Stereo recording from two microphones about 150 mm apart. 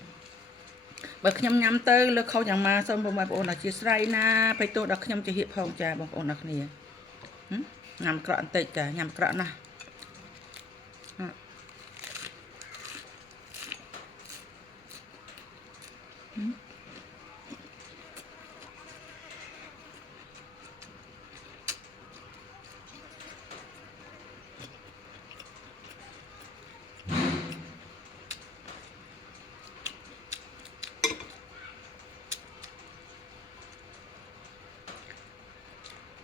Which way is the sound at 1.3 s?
15° right (ahead or behind).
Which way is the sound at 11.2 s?
20° right (ahead or behind).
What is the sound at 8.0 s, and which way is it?
Speech, 20° right (ahead or behind).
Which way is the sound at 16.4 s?
20° right (ahead or behind).